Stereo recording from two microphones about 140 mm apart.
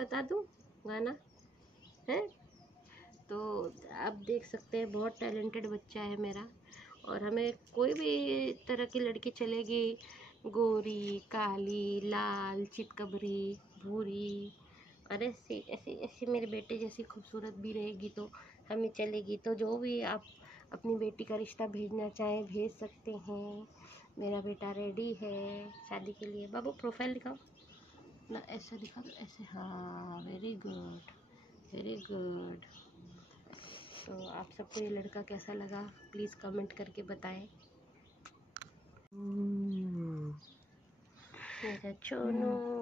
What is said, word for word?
बता दूँ गाना है। तो आप देख सकते हैं बहुत टैलेंटेड बच्चा है मेरा, और हमें कोई भी तरह की लड़की चलेगी, गोरी, काली, लाल, चितकबरी, भूरी, और ऐसे ऐसे ऐसे मेरे बेटे जैसी खूबसूरत भी रहेगी तो हमें चलेगी। तो जो भी आप अपनी बेटी का रिश्ता भेजना चाहें भेज सकते हैं। मेरा बेटा रेडी है शादी के लिए। बाबू प्रोफाइल दिखाओ ना, ऐसे दिखा दो, ऐसे, हाँ वेरी गुड वेरी गुड। तो आप सबको ये लड़का कैसा लगा प्लीज़ कमेंट करके बताएं। मेरा चोनू।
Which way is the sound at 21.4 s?
15° left (ahead or behind).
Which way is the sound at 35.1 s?
15° left (ahead or behind).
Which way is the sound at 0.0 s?
Centre (ahead or behind).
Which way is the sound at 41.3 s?
5° left (ahead or behind).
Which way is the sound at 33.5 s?
40° left (ahead or behind).